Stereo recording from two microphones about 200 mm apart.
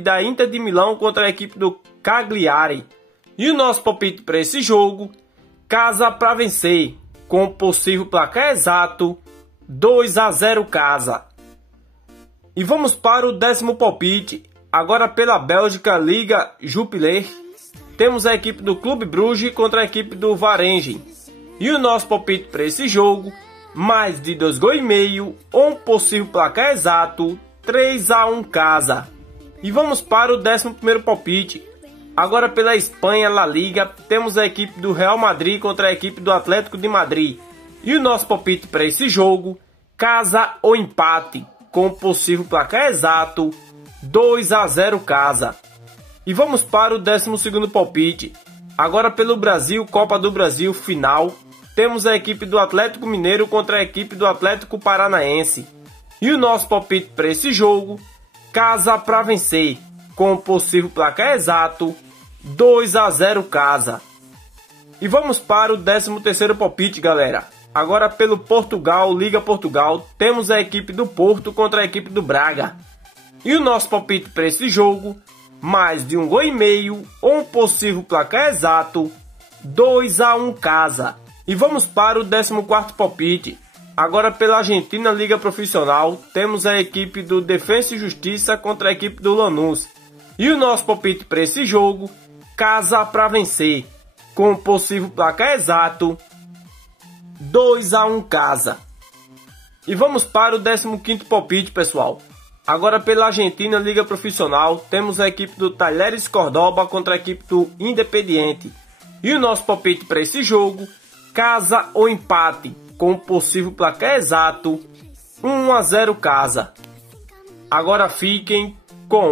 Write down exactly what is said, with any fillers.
da Inter de Milão contra a equipe do Cagliari. E o nosso palpite para esse jogo, Casa para vencer, com possível placar exato, dois a zero Casa. E vamos para o décimo palpite, agora pela Bélgica, Liga Jupiler. Temos a equipe do Clube Brugge contra a equipe do Varengen. E o nosso palpite para esse jogo, mais de dois gols e meio, ou um possível placar exato, três a um Casa. E vamos para o décimo primeiro palpite. Agora pela Espanha, La Liga, temos a equipe do Real Madrid contra a equipe do Atlético de Madrid. E o nosso palpite para esse jogo, casa ou empate, com possível placar exato, dois a zero Casa. E vamos para o décimo segundo palpite. Agora pelo Brasil, Copa do Brasil final, temos a equipe do Atlético Mineiro contra a equipe do Atlético Paranaense. E o nosso palpite para esse jogo, casa para vencer, com possível placar exato, dois a zero Casa. E vamos para o décimo terceiro palpite, galera. Agora pelo Portugal, Liga Portugal, temos a equipe do Porto contra a equipe do Braga. E o nosso palpite para esse jogo, mais de um gol e meio, ou um possível placar exato, dois a um Casa. E vamos para o décimo quarto palpite. Agora pela Argentina Liga Profissional, temos a equipe do Defensa e Justiça contra a equipe do Lanús. E o nosso palpite para esse jogo, casa para vencer, com possível placar exato, dois a um Casa. E vamos para o décimo quinto palpite, pessoal. Agora pela Argentina Liga Profissional, temos a equipe do Talleres Córdoba contra a equipe do Independiente. E o nosso palpite para esse jogo, casa ou empate, com possível placar exato, um a zero Casa. Agora fiquem com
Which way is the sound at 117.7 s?
10° right (ahead or behind).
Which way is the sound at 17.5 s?
Centre (ahead or behind).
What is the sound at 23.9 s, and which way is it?
Speech, 10° right (ahead or behind).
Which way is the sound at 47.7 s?
10° right (ahead or behind).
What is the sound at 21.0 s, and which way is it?
Speech, centre (ahead or behind).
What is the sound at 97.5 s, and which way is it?
A man's voice, 20° right (ahead or behind).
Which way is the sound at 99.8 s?
10° right (ahead or behind).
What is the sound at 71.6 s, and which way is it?
Speech, 10° right (ahead or behind).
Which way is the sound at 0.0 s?
10° right (ahead or behind).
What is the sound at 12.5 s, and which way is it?
Speech, 15° right (ahead or behind).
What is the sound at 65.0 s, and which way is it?
Speech, 15° right (ahead or behind).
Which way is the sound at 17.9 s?
10° right (ahead or behind).